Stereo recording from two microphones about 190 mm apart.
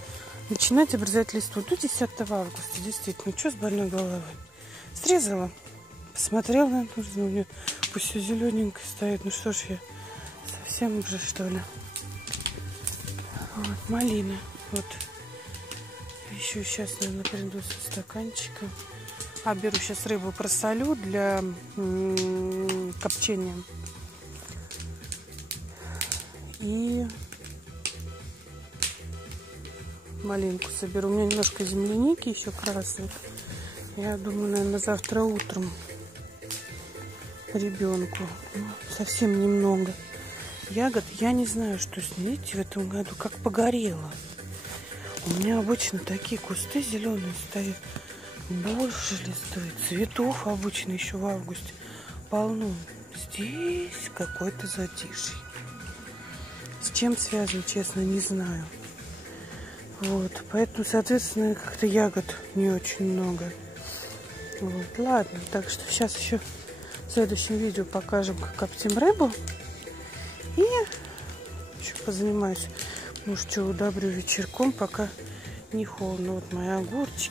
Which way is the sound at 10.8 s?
5° right (ahead or behind).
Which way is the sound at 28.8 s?
60° right (ahead or behind).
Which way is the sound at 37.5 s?
15° right (ahead or behind).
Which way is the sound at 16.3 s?
Centre (ahead or behind).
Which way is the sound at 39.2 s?
20° right (ahead or behind).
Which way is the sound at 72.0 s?
20° left (ahead or behind).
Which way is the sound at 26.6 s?
15° right (ahead or behind).